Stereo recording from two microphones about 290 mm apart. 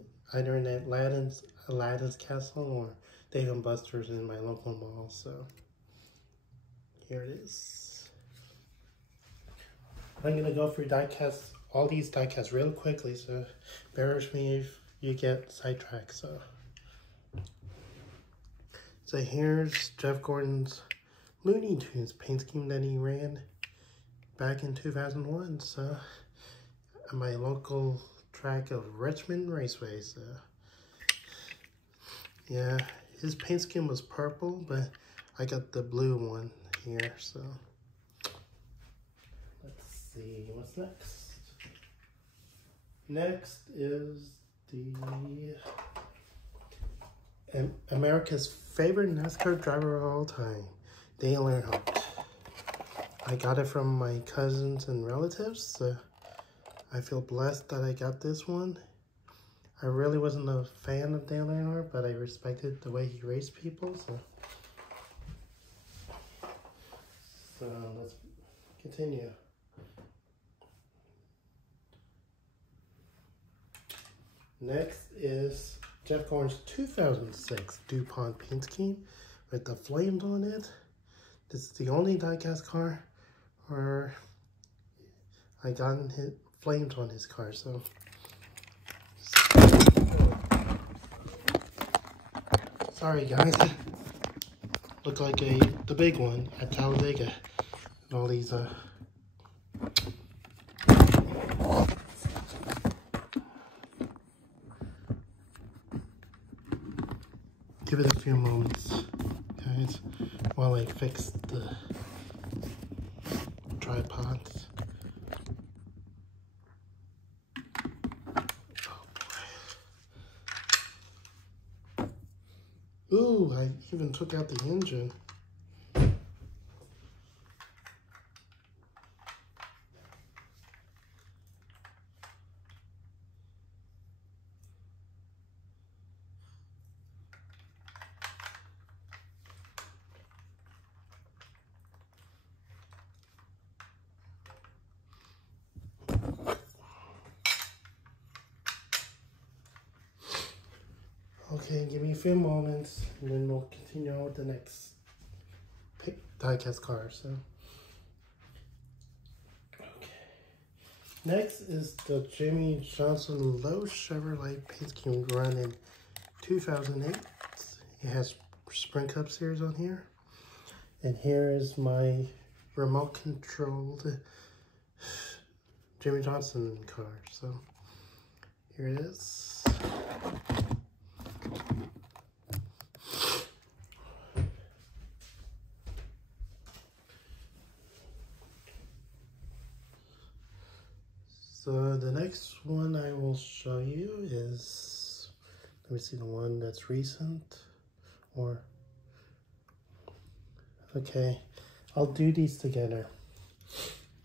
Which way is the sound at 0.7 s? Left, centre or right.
Centre.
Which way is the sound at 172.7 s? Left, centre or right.
Centre.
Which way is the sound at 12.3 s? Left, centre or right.
Centre.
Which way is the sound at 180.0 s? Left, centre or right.
Centre.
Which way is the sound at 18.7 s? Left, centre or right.
Centre.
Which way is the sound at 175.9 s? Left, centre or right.
Centre.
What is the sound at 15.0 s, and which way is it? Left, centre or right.
Speech, left.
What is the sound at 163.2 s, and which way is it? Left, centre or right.
Speech, centre.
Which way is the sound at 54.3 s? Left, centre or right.
Centre.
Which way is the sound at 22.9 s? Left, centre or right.
Centre.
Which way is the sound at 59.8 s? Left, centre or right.
Centre.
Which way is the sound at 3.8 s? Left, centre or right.
Left.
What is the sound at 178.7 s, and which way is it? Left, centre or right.
Speech, centre.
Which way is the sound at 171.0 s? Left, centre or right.
Centre.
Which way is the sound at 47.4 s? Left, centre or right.
Right.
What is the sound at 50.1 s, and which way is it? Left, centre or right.
Speech, centre.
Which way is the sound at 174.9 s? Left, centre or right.
Centre.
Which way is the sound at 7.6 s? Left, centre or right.
Centre.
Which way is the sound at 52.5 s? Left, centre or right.
Centre.